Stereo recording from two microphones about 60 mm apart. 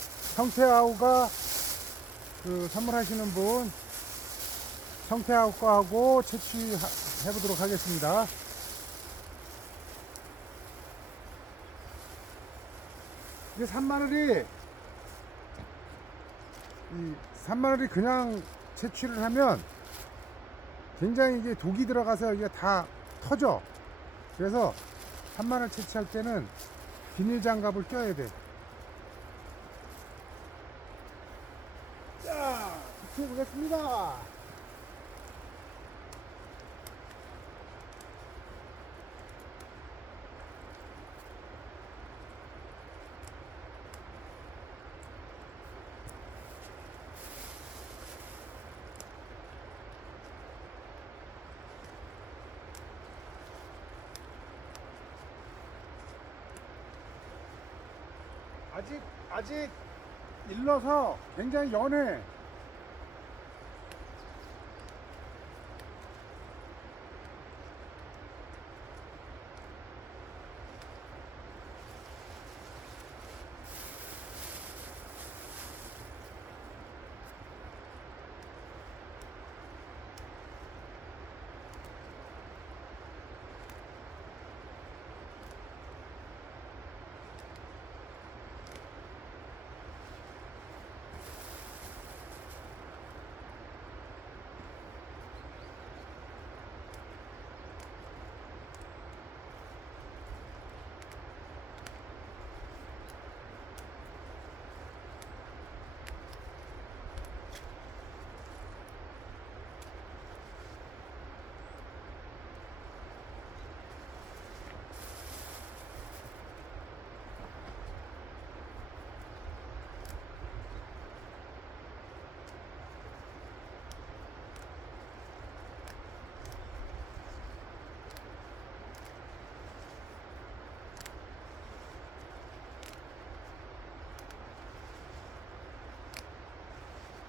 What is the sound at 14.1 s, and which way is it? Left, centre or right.
Speech, left.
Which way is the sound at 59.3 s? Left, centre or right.
Centre.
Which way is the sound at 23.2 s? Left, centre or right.
Left.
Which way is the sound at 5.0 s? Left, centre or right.
Left.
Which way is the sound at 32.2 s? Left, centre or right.
Right.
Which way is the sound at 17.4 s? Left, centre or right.
Left.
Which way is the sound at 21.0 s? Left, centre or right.
Left.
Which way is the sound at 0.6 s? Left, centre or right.
Left.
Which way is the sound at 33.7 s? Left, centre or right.
Right.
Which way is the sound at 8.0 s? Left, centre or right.
Left.